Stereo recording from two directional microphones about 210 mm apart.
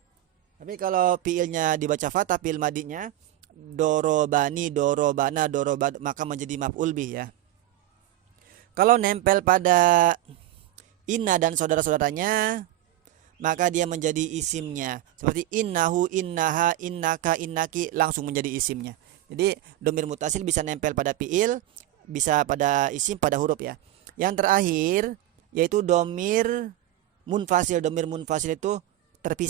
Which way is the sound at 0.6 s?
40° right (ahead or behind).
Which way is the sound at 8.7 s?
45° right (ahead or behind).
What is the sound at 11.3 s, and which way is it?
Speech, 40° right (ahead or behind).